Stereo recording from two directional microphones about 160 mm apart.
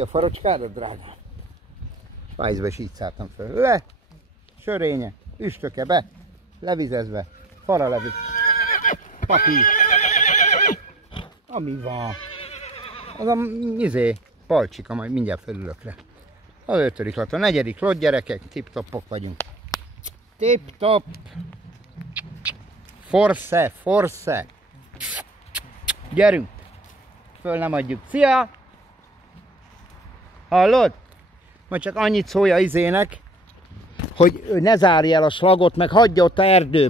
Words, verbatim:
A farocskádat, drága? Svájcba is így szálltam föl. Le, sörénye, üstöke be, levizezve, fara leviz. Papi. Ami van? Az a izé, palcsika, majd mindjárt fölülök rá. Az ötödik lott, a negyedik lott, gyerekek, tip-topok vagyunk. Tip-top. Force, force. Gyerünk. Föl nem adjuk. Szia! Hallod? Majd csak annyit szólja izének, hogy ne zárja el a slagot, meg hagyja ott a erdőbe.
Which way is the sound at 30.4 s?
Centre (ahead or behind).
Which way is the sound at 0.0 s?
40° right (ahead or behind).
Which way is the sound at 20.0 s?
45° right (ahead or behind).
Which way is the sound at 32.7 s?
15° right (ahead or behind).